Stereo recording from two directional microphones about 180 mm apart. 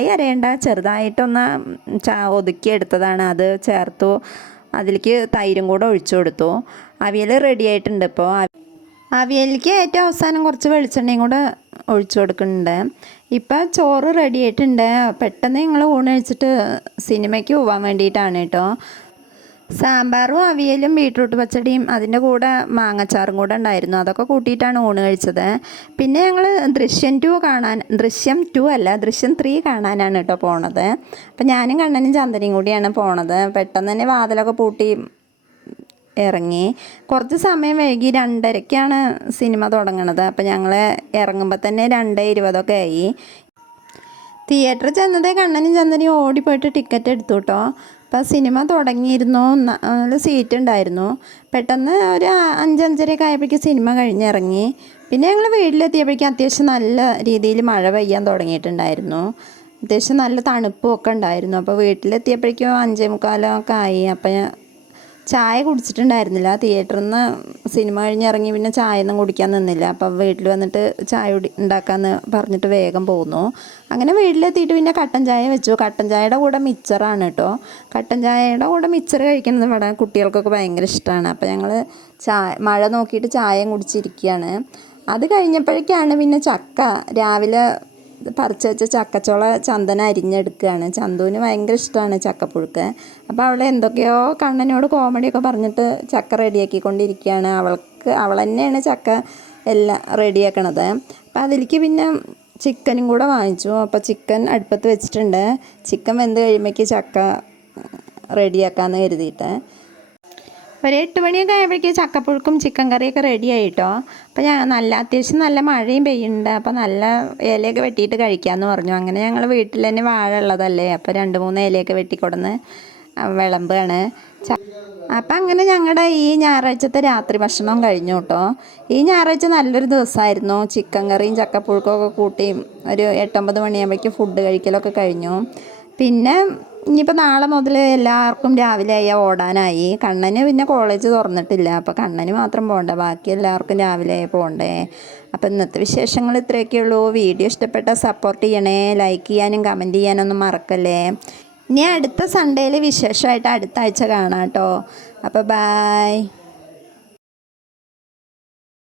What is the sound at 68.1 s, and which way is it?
A woman's voice, 35° right (ahead or behind).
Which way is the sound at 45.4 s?
40° right (ahead or behind).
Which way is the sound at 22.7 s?
55° right (ahead or behind).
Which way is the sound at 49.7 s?
40° right (ahead or behind).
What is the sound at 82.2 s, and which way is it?
A woman's voice, 20° right (ahead or behind).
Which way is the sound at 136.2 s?
35° right (ahead or behind).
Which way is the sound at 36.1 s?
40° right (ahead or behind).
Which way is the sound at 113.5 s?
35° right (ahead or behind).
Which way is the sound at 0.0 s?
50° right (ahead or behind).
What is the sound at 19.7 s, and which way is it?
Speech, 45° right (ahead or behind).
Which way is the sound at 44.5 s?
45° right (ahead or behind).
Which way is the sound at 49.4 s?
20° right (ahead or behind).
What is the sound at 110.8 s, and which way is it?
A woman's voice, 35° right (ahead or behind).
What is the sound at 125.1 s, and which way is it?
A woman's voice, 40° right (ahead or behind).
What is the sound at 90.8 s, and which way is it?
A woman's voice, 30° right (ahead or behind).